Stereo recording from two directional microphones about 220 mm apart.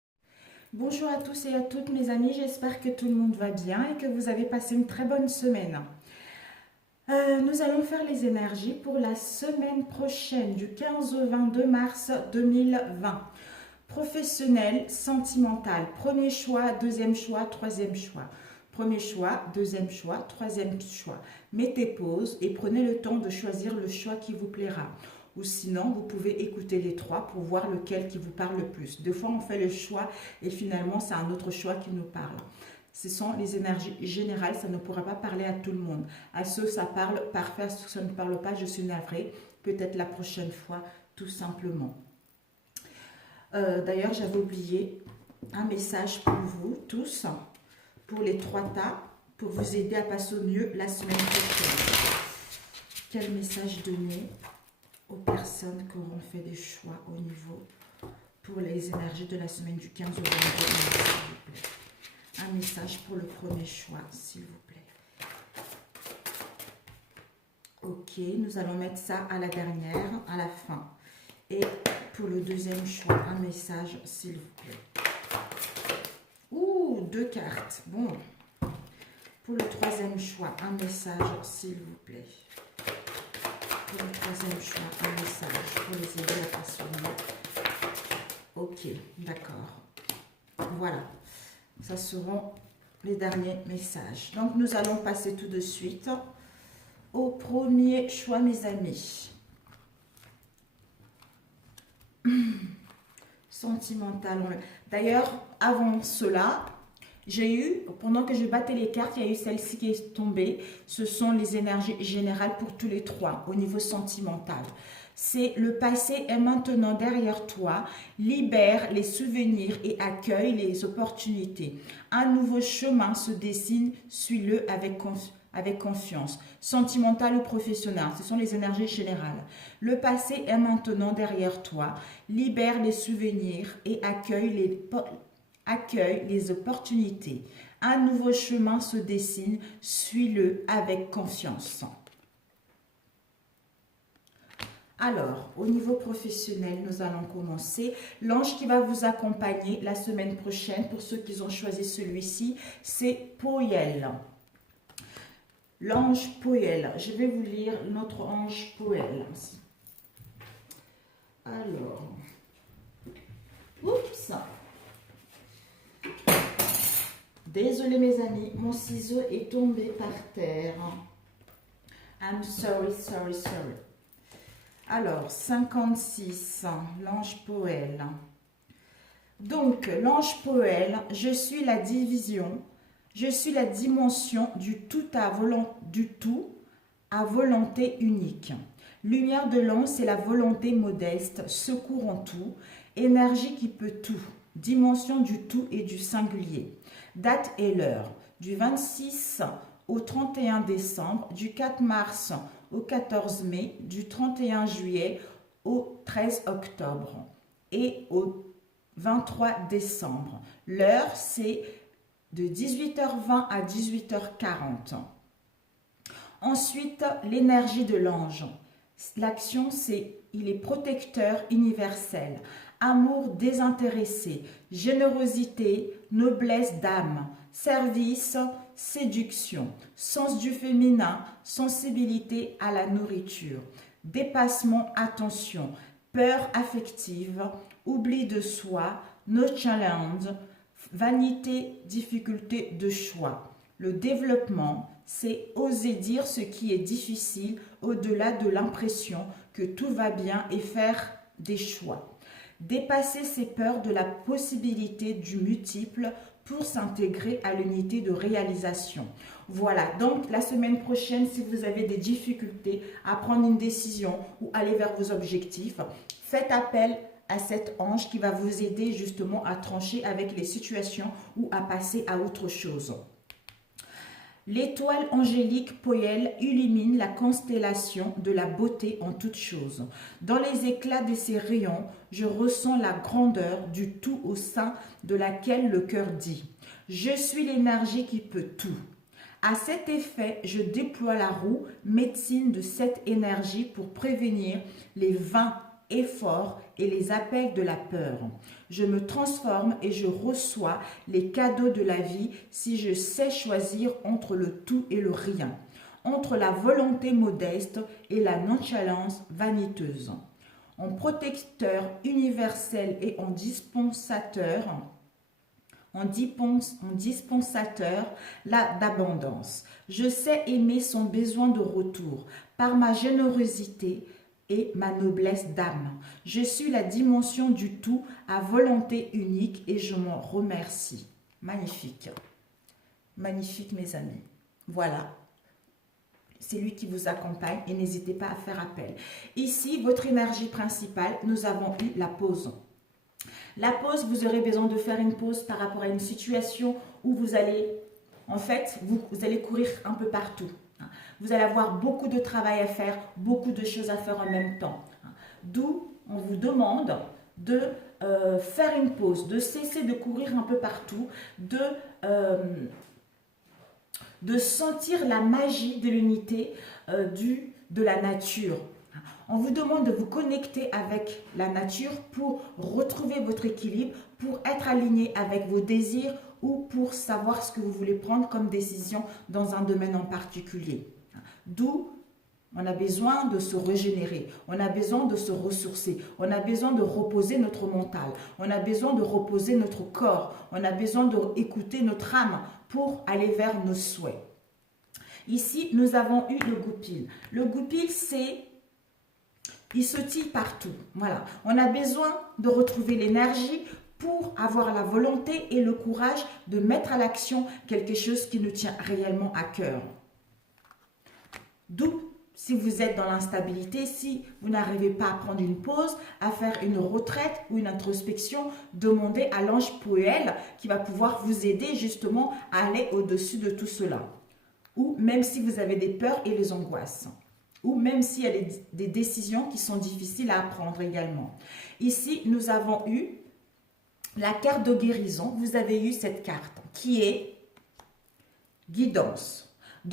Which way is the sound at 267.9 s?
45° left (ahead or behind).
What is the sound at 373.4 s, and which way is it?
Speech, 45° left (ahead or behind).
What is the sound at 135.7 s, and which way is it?
A woman's voice, 45° left (ahead or behind).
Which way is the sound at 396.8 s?
45° left (ahead or behind).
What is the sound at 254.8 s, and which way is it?
Speech, 45° left (ahead or behind).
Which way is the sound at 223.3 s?
45° left (ahead or behind).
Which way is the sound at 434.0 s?
45° left (ahead or behind).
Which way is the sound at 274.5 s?
45° left (ahead or behind).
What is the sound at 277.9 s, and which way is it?
Speech, 45° left (ahead or behind).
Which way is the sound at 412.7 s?
45° left (ahead or behind).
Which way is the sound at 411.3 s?
Centre (ahead or behind).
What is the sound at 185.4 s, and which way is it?
Speech, 45° left (ahead or behind).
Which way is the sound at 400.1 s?
45° left (ahead or behind).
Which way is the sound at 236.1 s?
45° left (ahead or behind).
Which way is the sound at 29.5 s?
45° left (ahead or behind).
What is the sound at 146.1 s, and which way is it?
Speech, 45° left (ahead or behind).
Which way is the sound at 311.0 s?
45° left (ahead or behind).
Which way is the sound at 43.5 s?
45° left (ahead or behind).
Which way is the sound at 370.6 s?
45° left (ahead or behind).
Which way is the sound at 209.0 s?
45° left (ahead or behind).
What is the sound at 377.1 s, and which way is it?
Speech, 45° left (ahead or behind).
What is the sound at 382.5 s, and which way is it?
Speech, 45° left (ahead or behind).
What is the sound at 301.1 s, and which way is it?
A woman's voice, 45° left (ahead or behind).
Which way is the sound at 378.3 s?
45° left (ahead or behind).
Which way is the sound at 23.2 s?
45° left (ahead or behind).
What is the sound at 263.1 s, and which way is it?
Speech, 45° left (ahead or behind).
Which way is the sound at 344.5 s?
45° left (ahead or behind).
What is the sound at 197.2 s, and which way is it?
Speech, 45° left (ahead or behind).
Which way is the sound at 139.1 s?
45° left (ahead or behind).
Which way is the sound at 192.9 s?
45° left (ahead or behind).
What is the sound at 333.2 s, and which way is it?
Speech, 45° left (ahead or behind).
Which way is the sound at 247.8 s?
45° left (ahead or behind).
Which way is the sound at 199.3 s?
45° left (ahead or behind).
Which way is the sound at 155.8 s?
45° left (ahead or behind).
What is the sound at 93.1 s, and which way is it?
Speech, 45° left (ahead or behind).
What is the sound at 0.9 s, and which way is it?
A woman's voice, 45° left (ahead or behind).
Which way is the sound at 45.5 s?
45° left (ahead or behind).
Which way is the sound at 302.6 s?
45° left (ahead or behind).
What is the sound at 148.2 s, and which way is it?
Speech, 45° left (ahead or behind).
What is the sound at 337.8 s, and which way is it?
Speech, 45° left (ahead or behind).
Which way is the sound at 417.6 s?
45° left (ahead or behind).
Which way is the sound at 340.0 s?
45° left (ahead or behind).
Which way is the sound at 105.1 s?
45° left (ahead or behind).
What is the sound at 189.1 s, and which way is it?
Speech, 45° left (ahead or behind).